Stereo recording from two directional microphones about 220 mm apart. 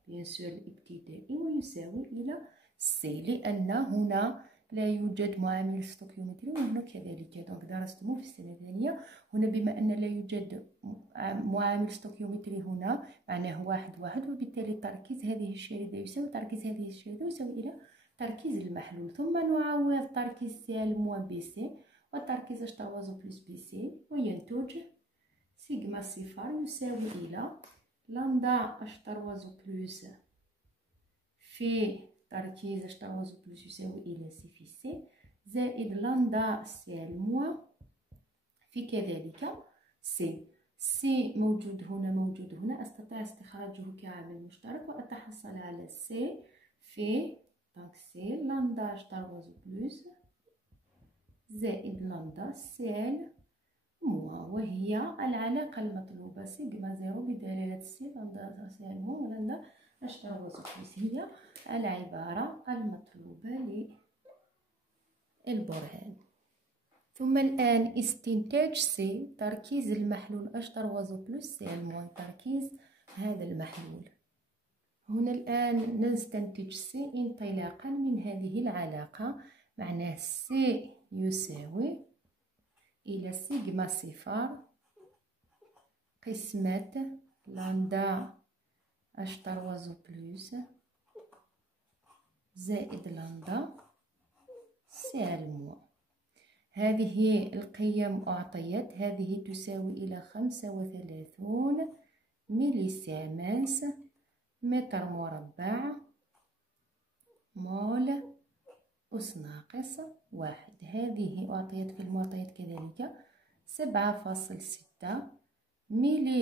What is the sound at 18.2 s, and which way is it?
A woman's voice, 55° right (ahead or behind).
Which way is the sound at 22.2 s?
50° right (ahead or behind).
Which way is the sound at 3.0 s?
55° right (ahead or behind).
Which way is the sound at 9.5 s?
55° right (ahead or behind).